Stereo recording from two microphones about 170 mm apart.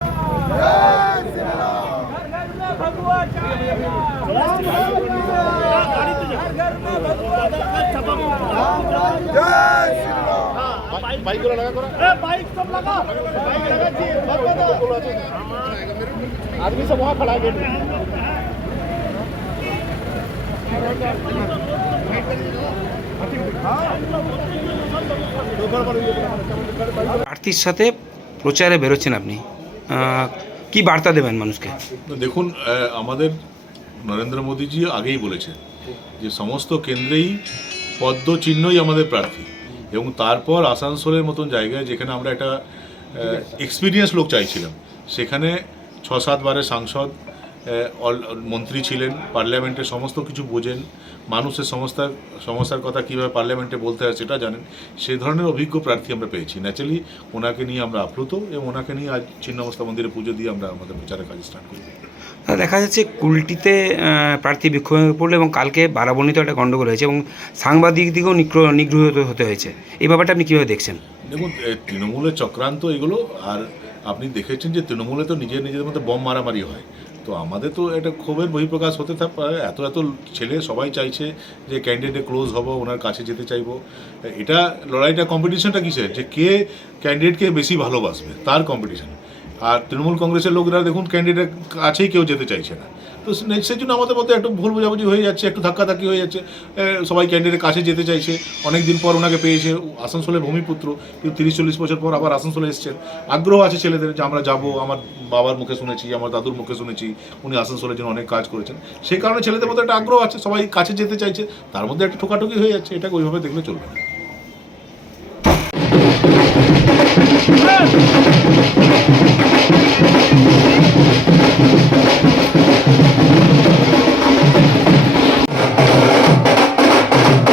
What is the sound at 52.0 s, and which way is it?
Speech, 5° right (ahead or behind).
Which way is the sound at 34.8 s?
Centre (ahead or behind).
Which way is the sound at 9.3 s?
20° left (ahead or behind).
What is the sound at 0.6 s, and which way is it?
Sheep, 25° left (ahead or behind).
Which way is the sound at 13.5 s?
45° left (ahead or behind).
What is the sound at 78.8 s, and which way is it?
A man's voice, 30° right (ahead or behind).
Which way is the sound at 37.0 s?
35° right (ahead or behind).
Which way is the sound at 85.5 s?
35° right (ahead or behind).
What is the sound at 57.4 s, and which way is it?
Speech, centre (ahead or behind).